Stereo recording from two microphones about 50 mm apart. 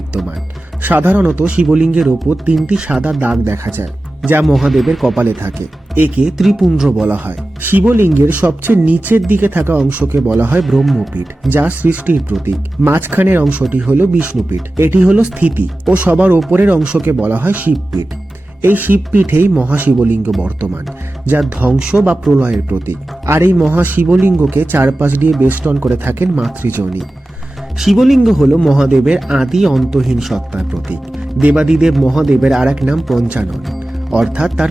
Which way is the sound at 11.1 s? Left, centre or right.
Right.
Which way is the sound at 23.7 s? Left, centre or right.
Right.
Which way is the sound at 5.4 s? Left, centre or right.
Right.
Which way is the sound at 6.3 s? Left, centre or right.
Centre.